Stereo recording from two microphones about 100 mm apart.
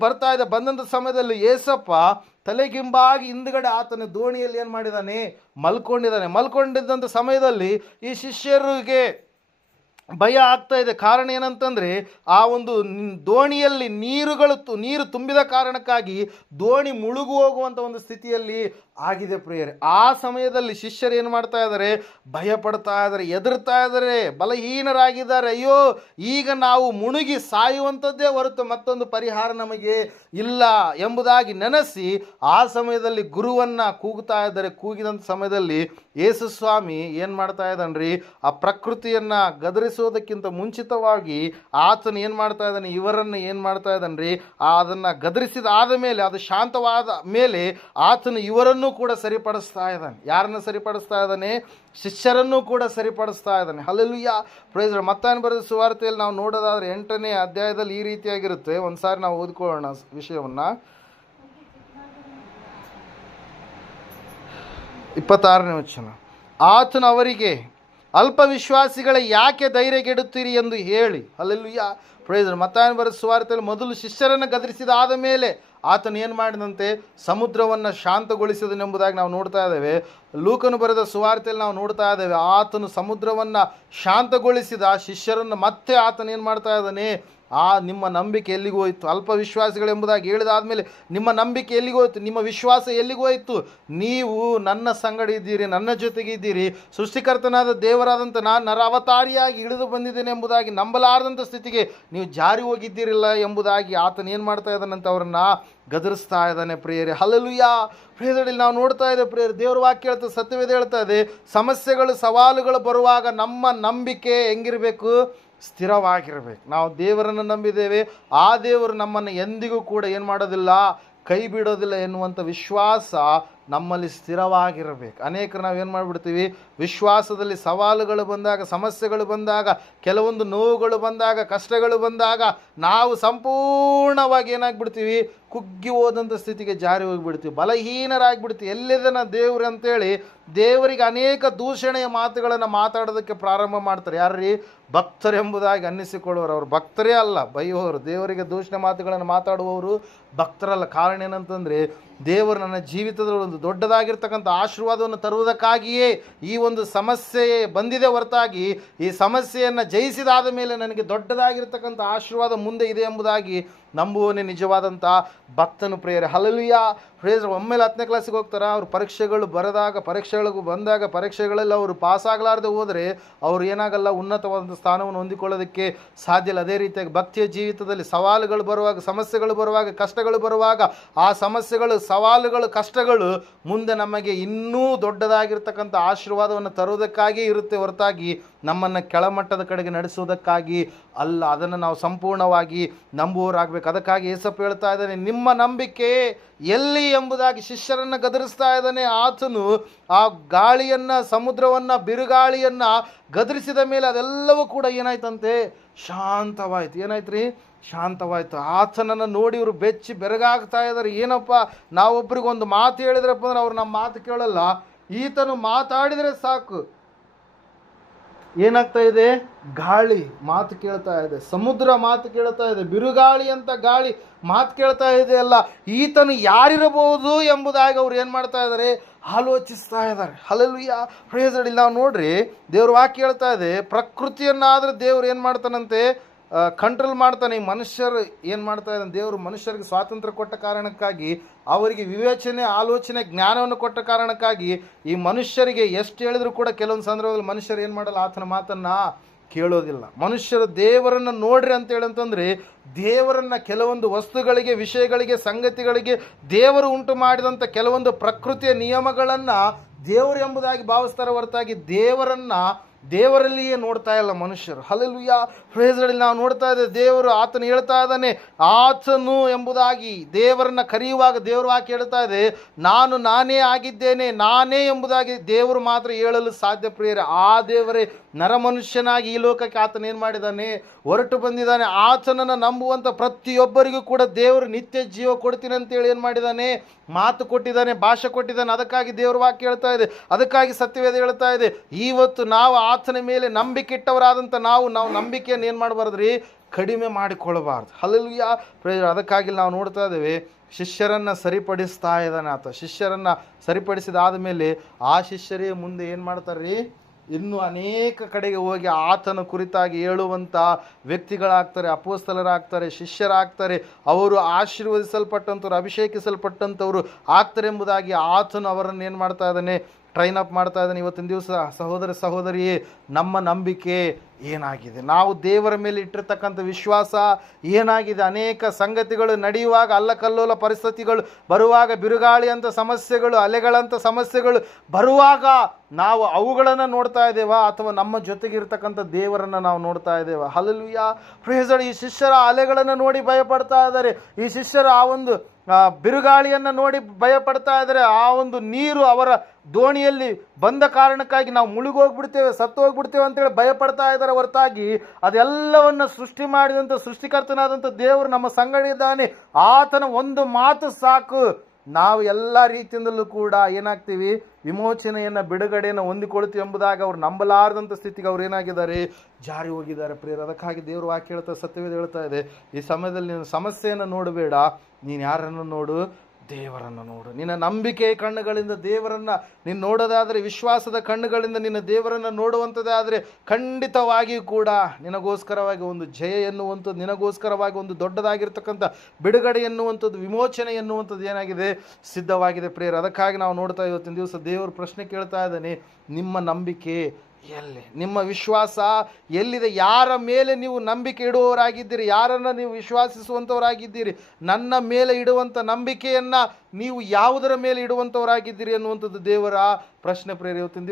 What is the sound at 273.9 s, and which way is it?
A man's voice, centre (ahead or behind).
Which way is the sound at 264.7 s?
15° left (ahead or behind).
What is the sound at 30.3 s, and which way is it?
Speech, 15° left (ahead or behind).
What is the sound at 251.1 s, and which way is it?
A man's voice, 5° left (ahead or behind).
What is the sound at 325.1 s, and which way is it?
A man's voice, 10° left (ahead or behind).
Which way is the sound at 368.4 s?
40° right (ahead or behind).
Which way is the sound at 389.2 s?
20° left (ahead or behind).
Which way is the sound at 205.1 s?
Centre (ahead or behind).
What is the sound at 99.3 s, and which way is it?
Speech, 30° left (ahead or behind).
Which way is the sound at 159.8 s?
Centre (ahead or behind).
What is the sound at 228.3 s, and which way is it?
A man's voice, 10° left (ahead or behind).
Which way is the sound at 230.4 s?
Centre (ahead or behind).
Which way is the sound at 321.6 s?
15° left (ahead or behind).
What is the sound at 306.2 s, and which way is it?
Speech, 35° left (ahead or behind).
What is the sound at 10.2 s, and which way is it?
A man's voice, 15° left (ahead or behind).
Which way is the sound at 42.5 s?
20° left (ahead or behind).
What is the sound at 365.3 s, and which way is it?
A man's voice, 30° right (ahead or behind).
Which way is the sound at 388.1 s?
5° right (ahead or behind).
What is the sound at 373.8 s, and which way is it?
Speech, 25° left (ahead or behind).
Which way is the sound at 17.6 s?
10° left (ahead or behind).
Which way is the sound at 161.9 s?
20° left (ahead or behind).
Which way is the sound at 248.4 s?
15° left (ahead or behind).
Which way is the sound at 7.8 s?
15° left (ahead or behind).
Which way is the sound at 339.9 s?
5° right (ahead or behind).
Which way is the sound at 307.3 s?
55° left (ahead or behind).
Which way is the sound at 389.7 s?
Centre (ahead or behind).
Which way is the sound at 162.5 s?
Centre (ahead or behind).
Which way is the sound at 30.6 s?
Centre (ahead or behind).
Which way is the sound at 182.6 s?
Centre (ahead or behind).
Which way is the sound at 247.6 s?
25° left (ahead or behind).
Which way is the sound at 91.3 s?
Centre (ahead or behind).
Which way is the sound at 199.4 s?
Centre (ahead or behind).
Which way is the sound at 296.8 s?
Centre (ahead or behind).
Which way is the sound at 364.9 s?
25° right (ahead or behind).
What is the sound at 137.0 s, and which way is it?
Speech, 5° left (ahead or behind).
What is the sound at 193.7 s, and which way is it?
A man's voice, 10° left (ahead or behind).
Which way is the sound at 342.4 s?
5° right (ahead or behind).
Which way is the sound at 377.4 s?
15° left (ahead or behind).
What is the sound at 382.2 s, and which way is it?
A man's voice, centre (ahead or behind).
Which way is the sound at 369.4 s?
15° left (ahead or behind).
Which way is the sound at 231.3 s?
10° left (ahead or behind).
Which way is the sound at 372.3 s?
10° left (ahead or behind).